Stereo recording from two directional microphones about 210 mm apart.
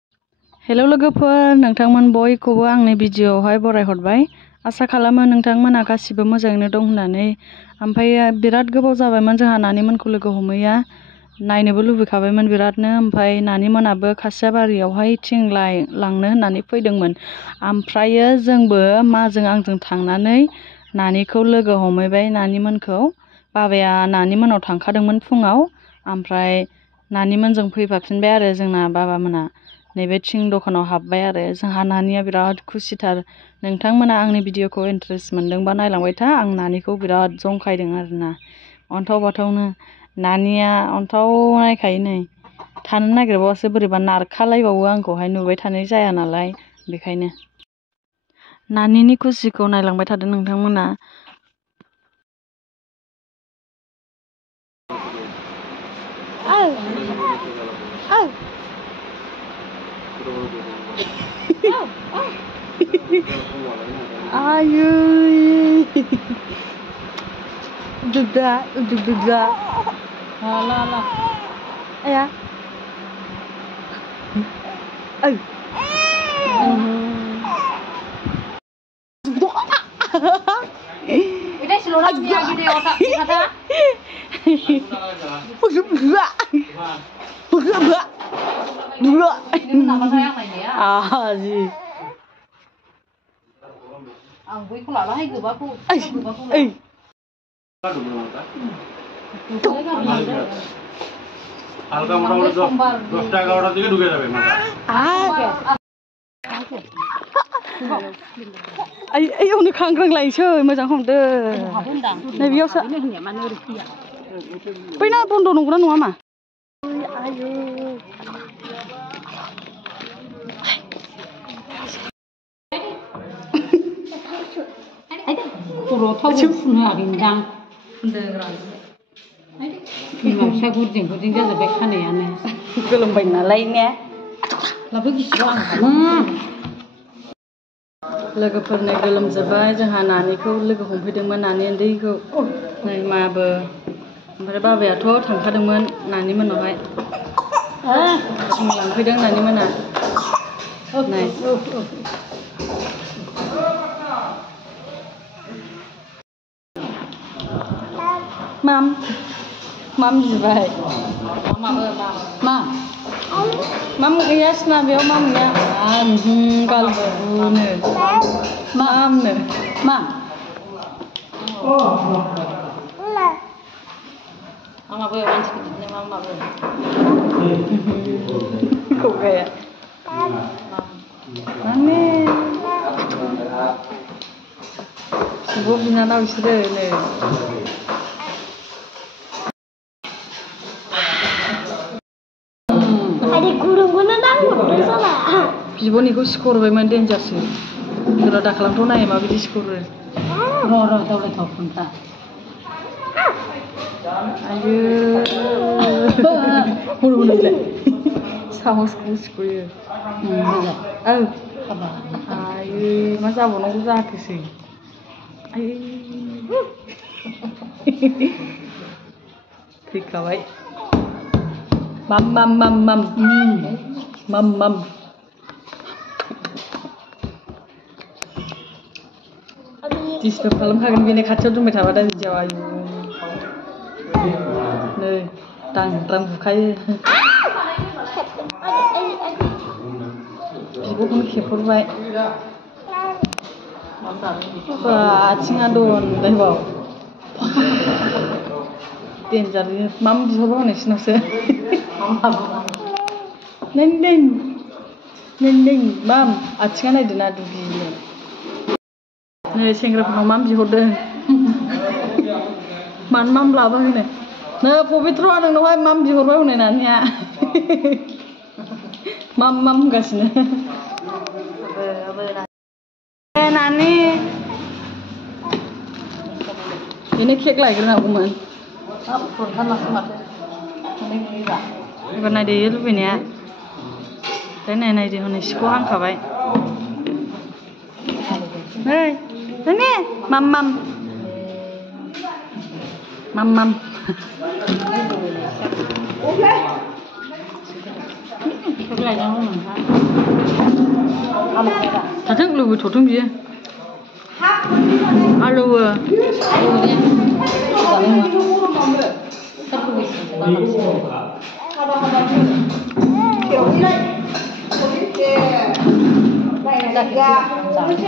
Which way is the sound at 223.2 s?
20° right (ahead or behind).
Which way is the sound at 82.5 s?
Centre (ahead or behind).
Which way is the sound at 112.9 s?
10° right (ahead or behind).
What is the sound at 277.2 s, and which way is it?
A woman's voice, 20° right (ahead or behind).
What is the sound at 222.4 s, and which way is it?
A woman's voice, 10° right (ahead or behind).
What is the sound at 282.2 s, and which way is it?
A woman's voice, 5° left (ahead or behind).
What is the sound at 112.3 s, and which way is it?
A woman's voice, 10° left (ahead or behind).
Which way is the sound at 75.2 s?
10° right (ahead or behind).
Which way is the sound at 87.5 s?
Centre (ahead or behind).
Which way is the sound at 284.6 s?
5° left (ahead or behind).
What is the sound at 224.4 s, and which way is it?
A woman's voice, 5° right (ahead or behind).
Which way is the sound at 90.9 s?
5° right (ahead or behind).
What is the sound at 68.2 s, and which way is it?
Speech, 10° right (ahead or behind).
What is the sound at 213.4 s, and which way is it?
A woman's voice, 5° right (ahead or behind).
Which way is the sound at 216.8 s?
10° right (ahead or behind).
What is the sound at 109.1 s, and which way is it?
Speech, 10° left (ahead or behind).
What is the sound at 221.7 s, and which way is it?
Music, 5° left (ahead or behind).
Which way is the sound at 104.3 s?
10° right (ahead or behind).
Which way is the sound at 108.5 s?
50° left (ahead or behind).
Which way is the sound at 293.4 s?
15° right (ahead or behind).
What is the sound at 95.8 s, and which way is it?
Speech, 5° right (ahead or behind).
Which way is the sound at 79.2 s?
Centre (ahead or behind).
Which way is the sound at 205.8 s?
20° right (ahead or behind).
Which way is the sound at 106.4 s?
10° left (ahead or behind).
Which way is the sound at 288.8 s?
Centre (ahead or behind).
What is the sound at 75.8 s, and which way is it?
Cat, 5° right (ahead or behind).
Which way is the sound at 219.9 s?
10° right (ahead or behind).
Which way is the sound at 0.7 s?
50° left (ahead or behind).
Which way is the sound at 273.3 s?
10° left (ahead or behind).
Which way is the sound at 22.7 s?
40° left (ahead or behind).